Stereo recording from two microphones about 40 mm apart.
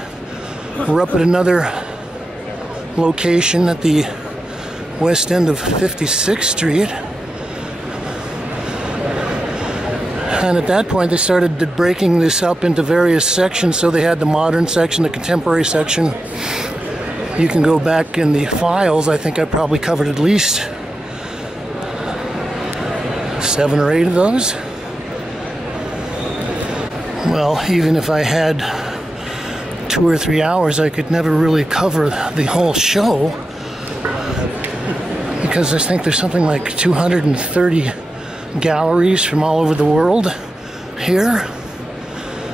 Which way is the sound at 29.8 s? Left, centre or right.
Centre.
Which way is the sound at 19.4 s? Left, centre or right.
Centre.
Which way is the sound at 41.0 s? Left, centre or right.
Centre.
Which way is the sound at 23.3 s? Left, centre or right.
Centre.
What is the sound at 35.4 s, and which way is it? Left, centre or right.
Speech, right.